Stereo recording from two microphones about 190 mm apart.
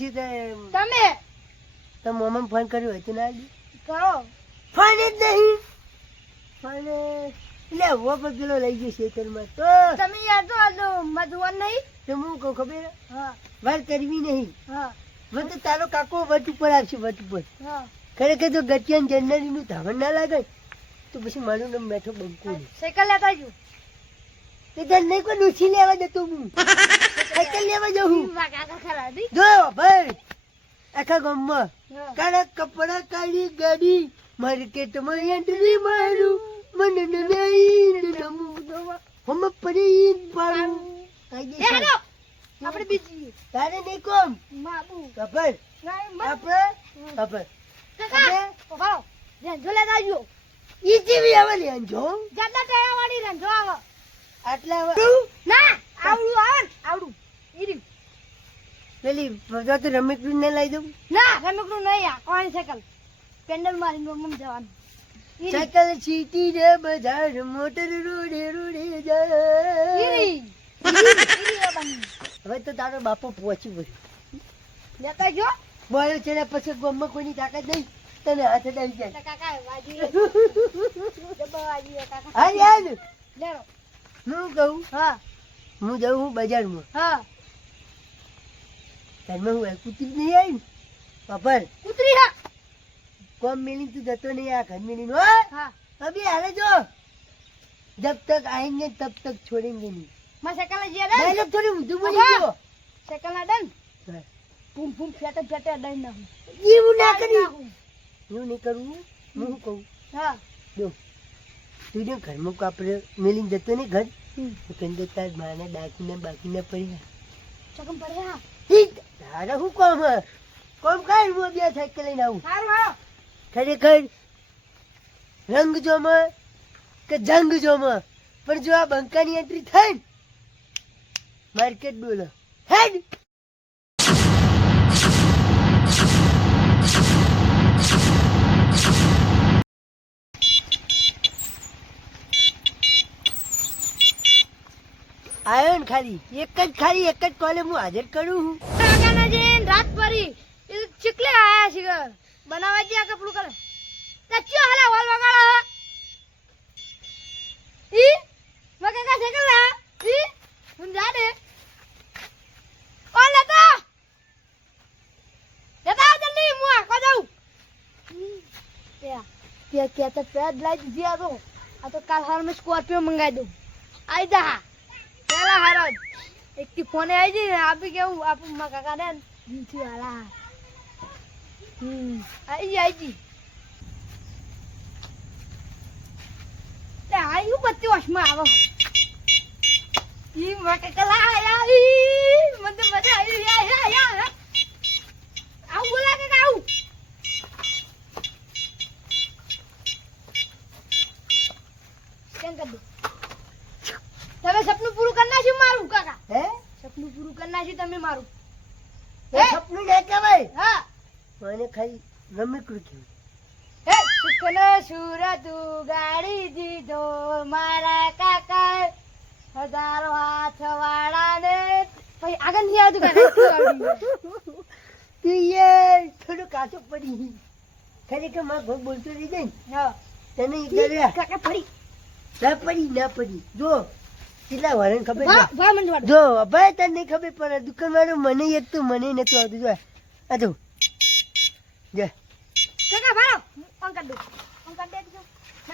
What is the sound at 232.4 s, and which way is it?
Speech, 5° right (ahead or behind).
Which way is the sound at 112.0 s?
5° right (ahead or behind).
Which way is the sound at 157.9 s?
Centre (ahead or behind).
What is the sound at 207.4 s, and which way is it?
Child singing, centre (ahead or behind).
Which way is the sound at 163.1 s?
Centre (ahead or behind).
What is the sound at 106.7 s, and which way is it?
Speech, 10° right (ahead or behind).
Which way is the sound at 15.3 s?
5° right (ahead or behind).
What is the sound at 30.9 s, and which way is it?
Speech, 10° right (ahead or behind).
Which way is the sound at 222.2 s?
15° left (ahead or behind).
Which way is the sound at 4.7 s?
15° right (ahead or behind).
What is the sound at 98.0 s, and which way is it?
Speech, 5° right (ahead or behind).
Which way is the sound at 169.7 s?
5° left (ahead or behind).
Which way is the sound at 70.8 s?
Centre (ahead or behind).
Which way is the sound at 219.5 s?
10° left (ahead or behind).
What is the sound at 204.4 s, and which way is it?
A child's voice, 5° left (ahead or behind).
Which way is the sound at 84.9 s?
10° left (ahead or behind).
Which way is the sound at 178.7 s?
Centre (ahead or behind).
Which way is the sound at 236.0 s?
5° right (ahead or behind).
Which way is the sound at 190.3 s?
10° right (ahead or behind).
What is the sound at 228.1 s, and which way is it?
Speech, 10° right (ahead or behind).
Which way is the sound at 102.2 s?
5° left (ahead or behind).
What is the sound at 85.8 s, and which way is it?
Speech, centre (ahead or behind).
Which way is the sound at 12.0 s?
5° right (ahead or behind).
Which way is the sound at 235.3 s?
20° left (ahead or behind).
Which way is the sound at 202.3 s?
5° left (ahead or behind).